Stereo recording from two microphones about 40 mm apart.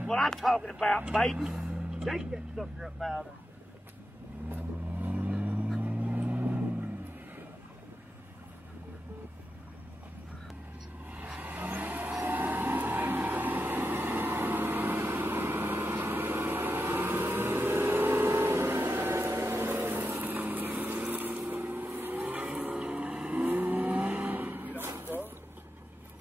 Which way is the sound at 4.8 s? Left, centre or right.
Right.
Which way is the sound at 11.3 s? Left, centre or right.
Right.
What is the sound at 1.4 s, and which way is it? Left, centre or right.
Speech, centre.